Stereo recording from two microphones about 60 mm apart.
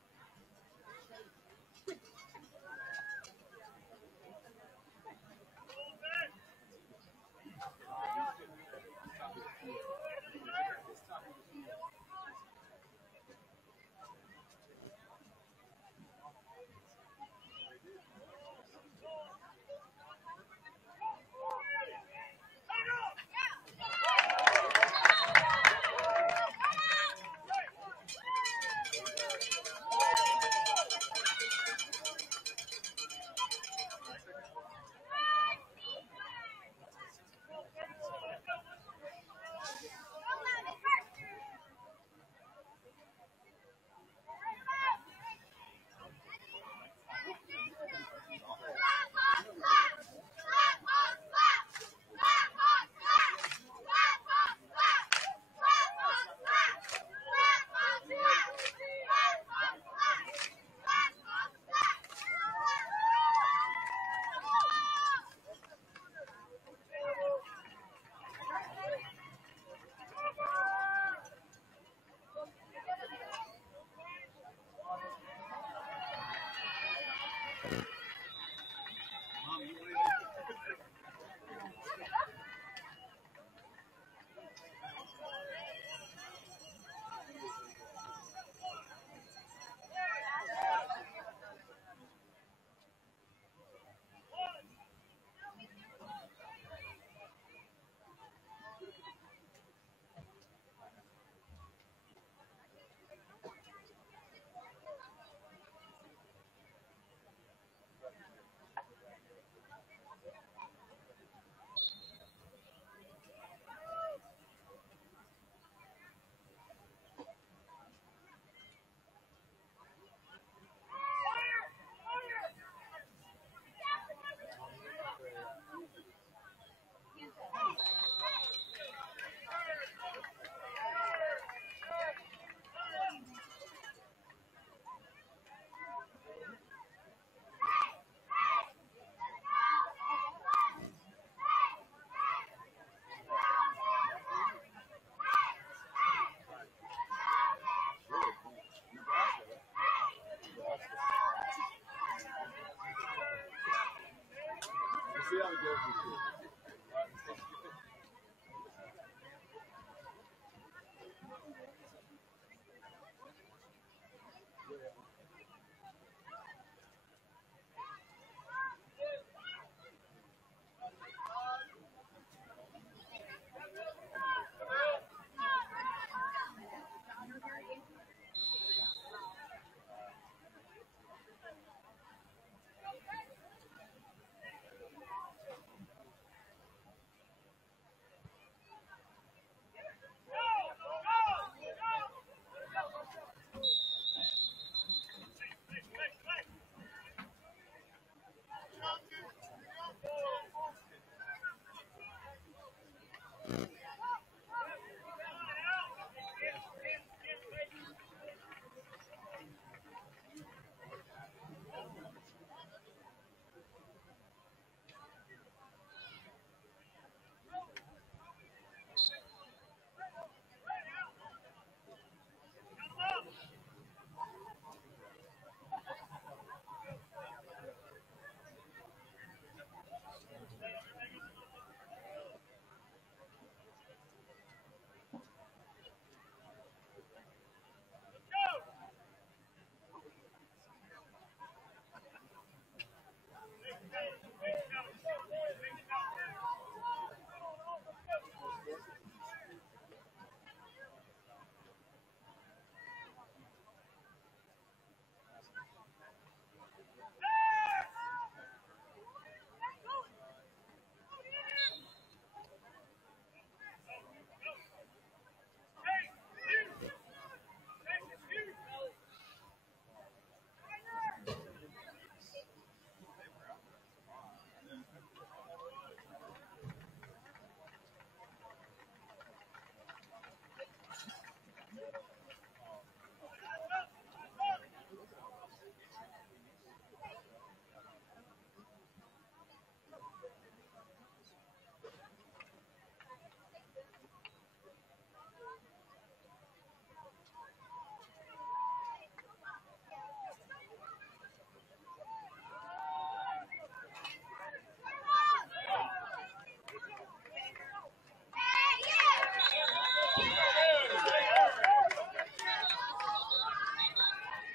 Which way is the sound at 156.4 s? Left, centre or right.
Centre.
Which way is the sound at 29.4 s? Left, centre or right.
Left.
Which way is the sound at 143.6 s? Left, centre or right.
Centre.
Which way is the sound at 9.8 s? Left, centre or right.
Centre.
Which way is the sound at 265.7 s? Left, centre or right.
Centre.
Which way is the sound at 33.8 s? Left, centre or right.
Left.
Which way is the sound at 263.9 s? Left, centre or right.
Centre.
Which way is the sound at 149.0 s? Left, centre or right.
Centre.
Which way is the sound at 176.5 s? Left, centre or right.
Centre.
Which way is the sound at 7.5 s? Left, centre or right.
Centre.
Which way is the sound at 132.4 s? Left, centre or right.
Centre.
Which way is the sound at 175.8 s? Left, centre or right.
Right.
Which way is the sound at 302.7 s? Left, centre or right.
Centre.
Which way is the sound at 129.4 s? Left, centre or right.
Centre.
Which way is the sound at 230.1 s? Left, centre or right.
Centre.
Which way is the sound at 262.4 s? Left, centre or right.
Centre.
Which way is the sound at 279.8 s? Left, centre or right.
Centre.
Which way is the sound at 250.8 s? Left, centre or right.
Centre.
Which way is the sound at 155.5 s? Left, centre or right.
Centre.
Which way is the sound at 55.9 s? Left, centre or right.
Right.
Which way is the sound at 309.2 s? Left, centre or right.
Right.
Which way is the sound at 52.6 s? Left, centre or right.
Centre.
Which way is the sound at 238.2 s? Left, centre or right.
Centre.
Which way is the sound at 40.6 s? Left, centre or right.
Centre.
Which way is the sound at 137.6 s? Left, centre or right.
Centre.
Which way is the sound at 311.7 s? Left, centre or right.
Centre.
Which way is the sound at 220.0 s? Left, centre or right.
Centre.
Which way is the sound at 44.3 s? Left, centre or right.
Centre.